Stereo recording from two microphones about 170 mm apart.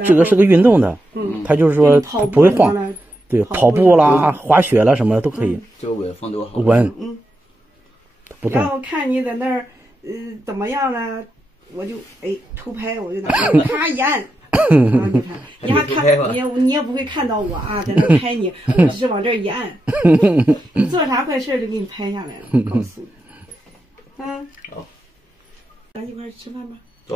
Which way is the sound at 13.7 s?
10° right (ahead or behind).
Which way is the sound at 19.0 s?
30° right (ahead or behind).